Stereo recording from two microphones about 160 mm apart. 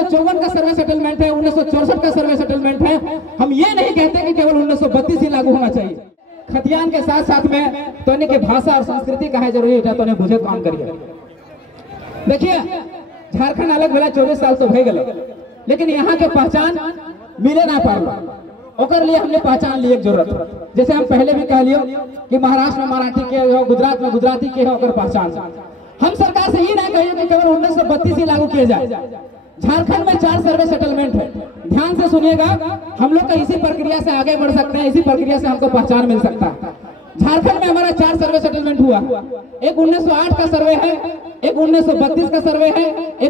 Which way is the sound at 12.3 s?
50° right (ahead or behind).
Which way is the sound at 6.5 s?
45° right (ahead or behind).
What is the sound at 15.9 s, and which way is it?
Speech, 55° right (ahead or behind).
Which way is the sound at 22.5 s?
50° left (ahead or behind).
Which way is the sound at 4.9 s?
60° left (ahead or behind).